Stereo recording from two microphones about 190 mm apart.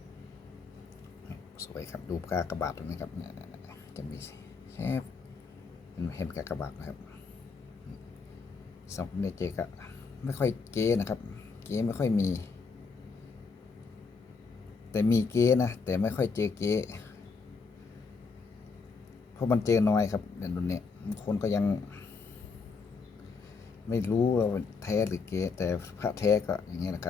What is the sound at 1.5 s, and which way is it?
Speech, 15° left (ahead or behind).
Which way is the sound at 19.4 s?
15° left (ahead or behind).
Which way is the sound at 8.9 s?
15° left (ahead or behind).